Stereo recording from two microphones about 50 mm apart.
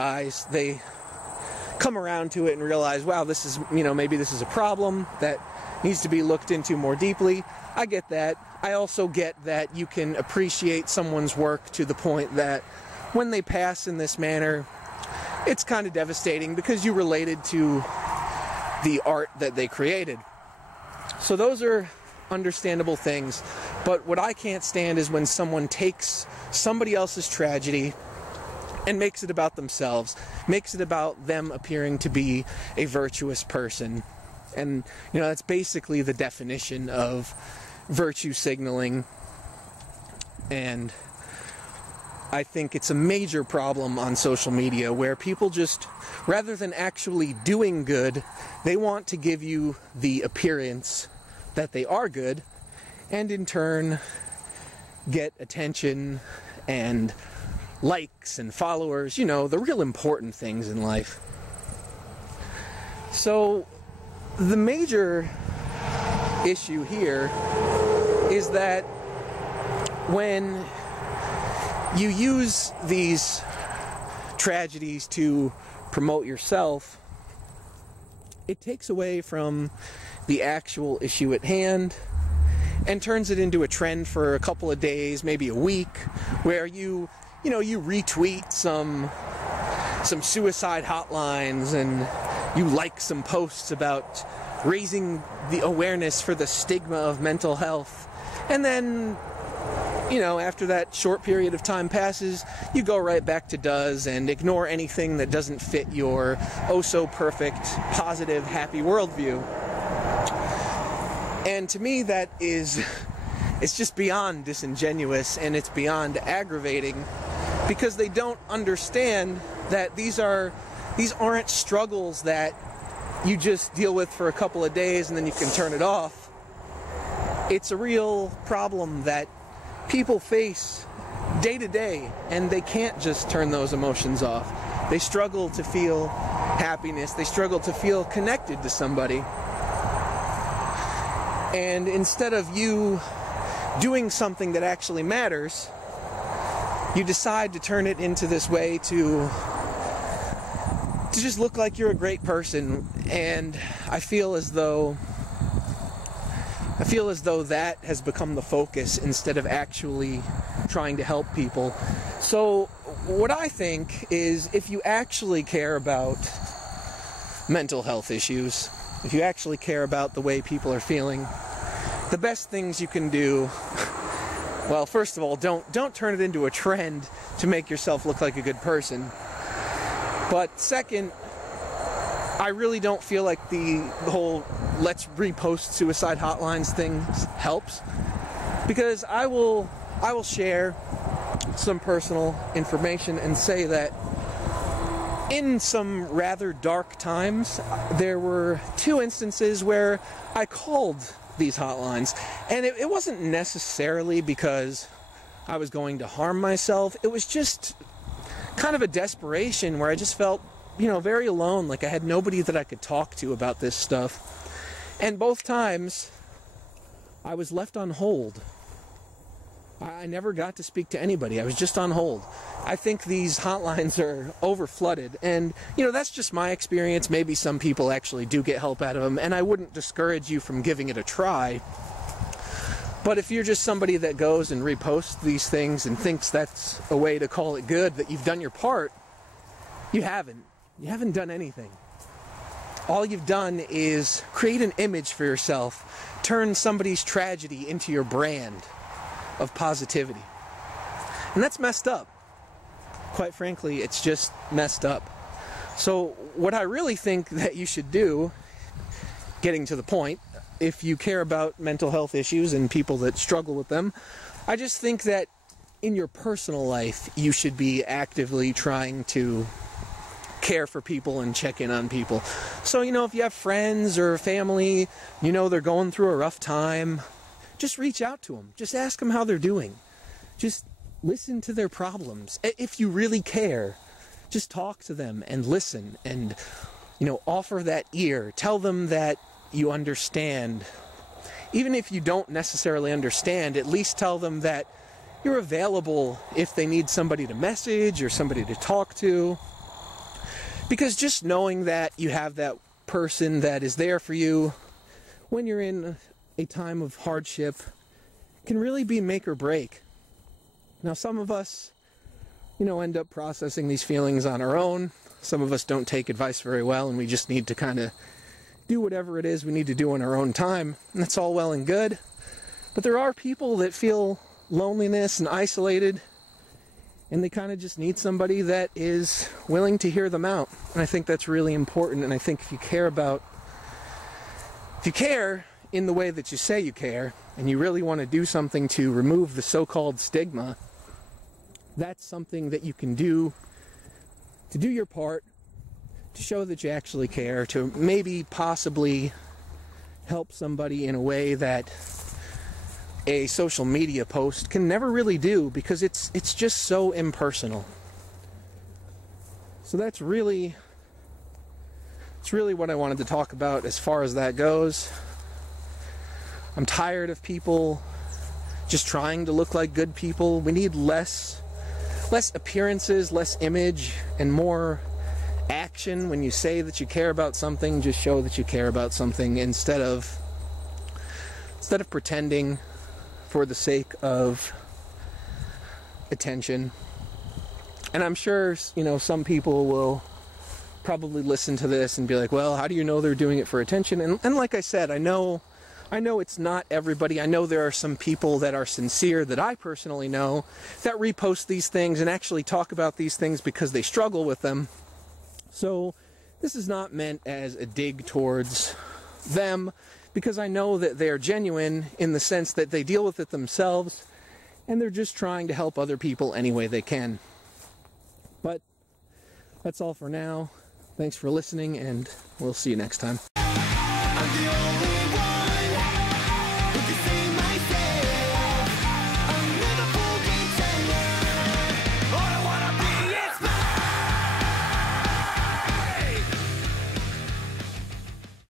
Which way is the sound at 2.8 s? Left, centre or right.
Centre.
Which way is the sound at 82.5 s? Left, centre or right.
Centre.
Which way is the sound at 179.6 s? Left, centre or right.
Centre.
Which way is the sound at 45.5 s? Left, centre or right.
Centre.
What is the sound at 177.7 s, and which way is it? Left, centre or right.
Speech, centre.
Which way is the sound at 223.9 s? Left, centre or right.
Right.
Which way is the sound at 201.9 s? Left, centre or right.
Centre.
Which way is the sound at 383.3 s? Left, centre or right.
Centre.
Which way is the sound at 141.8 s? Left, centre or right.
Centre.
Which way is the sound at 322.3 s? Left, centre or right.
Right.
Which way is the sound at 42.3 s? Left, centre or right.
Centre.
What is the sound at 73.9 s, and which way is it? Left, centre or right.
Speech, centre.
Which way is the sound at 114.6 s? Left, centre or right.
Centre.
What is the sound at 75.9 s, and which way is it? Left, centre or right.
Speech, centre.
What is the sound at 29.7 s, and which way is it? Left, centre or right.
Speech, centre.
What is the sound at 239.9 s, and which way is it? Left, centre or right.
Speech, centre.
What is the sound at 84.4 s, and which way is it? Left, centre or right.
Speech, centre.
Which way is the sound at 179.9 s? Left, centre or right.
Right.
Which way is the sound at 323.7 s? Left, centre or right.
Centre.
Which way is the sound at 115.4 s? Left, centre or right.
Centre.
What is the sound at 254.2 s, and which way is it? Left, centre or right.
Speech, right.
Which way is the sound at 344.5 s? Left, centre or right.
Centre.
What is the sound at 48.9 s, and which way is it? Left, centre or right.
Speech, centre.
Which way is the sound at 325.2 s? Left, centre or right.
Centre.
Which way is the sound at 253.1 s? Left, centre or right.
Centre.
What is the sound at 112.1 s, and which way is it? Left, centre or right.
Speech, centre.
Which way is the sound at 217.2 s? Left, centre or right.
Centre.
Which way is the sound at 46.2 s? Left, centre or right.
Centre.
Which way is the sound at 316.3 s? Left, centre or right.
Centre.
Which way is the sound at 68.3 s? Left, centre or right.
Centre.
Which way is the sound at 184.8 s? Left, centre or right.
Centre.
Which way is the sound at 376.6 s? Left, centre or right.
Centre.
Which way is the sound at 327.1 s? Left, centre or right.
Centre.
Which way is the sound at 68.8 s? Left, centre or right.
Right.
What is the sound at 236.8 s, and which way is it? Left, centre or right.
Speech, centre.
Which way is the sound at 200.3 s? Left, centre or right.
Centre.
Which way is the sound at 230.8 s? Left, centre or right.
Centre.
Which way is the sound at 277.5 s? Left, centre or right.
Centre.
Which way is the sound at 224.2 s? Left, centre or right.
Centre.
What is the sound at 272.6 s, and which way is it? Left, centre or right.
Speech, centre.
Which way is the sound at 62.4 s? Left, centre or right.
Right.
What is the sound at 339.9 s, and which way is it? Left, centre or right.
Speech, right.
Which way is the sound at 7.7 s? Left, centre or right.
Centre.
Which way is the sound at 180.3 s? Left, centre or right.
Centre.